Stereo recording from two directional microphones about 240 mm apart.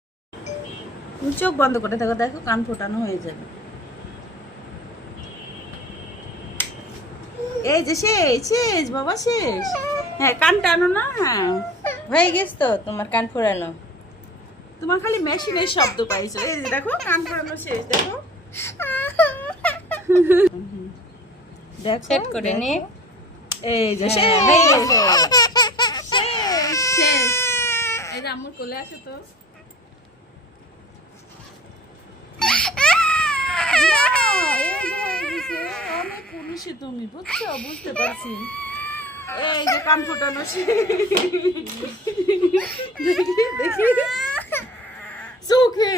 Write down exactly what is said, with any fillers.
চোখ বন্ধ করে দেখো, দেখো কান ফোটানো হয়ে যাবে। এই যে শেষ শেষ বাবা শেষ। হ্যাঁ কান টানো না, হয়ে গেছে তো তোমার কান ফোড়ানো। তোমার খালি মেশিনের শব্দ পাইছো। এই যে দেখো কান ফোড়ানো শেষ, দেখো দেখো সেট করে নে। এই যে শেষ হয়ে গেছে, শেষ শেষ। এই যে আম্মুর কোলে আসো তো। অনেক পুরুষে তুমি বুঝছো, বুঝতে পারছি। এই যে কান ফোটানো দেখি দেখি চোখে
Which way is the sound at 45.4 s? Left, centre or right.
Centre.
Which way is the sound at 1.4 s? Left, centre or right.
Centre.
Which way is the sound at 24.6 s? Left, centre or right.
Centre.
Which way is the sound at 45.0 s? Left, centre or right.
Centre.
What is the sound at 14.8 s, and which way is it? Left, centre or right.
Speech, centre.